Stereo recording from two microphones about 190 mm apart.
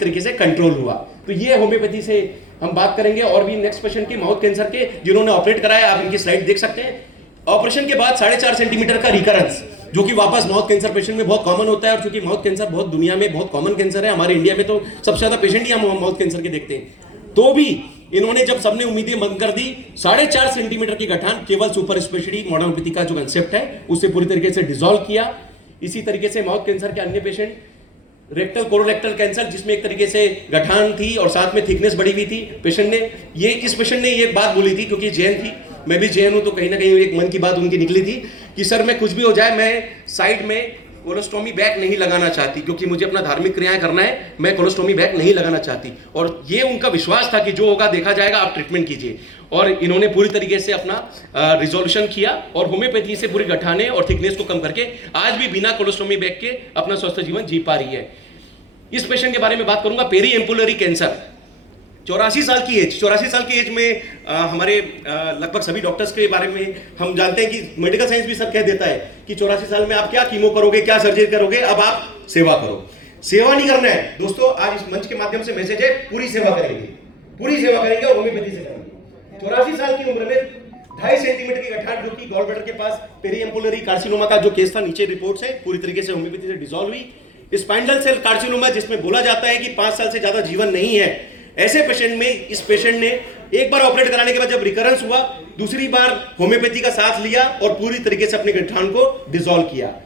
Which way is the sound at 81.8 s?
55° left (ahead or behind).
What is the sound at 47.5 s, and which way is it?
A man's voice, 90° left.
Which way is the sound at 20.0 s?
35° left (ahead or behind).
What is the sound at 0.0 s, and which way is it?
A man's voice, 45° left (ahead or behind).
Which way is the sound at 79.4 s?
60° left (ahead or behind).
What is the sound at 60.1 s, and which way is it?
A man's voice, 70° left (ahead or behind).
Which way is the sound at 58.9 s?
70° left (ahead or behind).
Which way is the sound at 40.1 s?
40° left (ahead or behind).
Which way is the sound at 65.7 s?
45° left (ahead or behind).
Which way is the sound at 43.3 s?
70° left (ahead or behind).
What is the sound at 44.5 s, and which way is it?
A man's voice, 40° left (ahead or behind).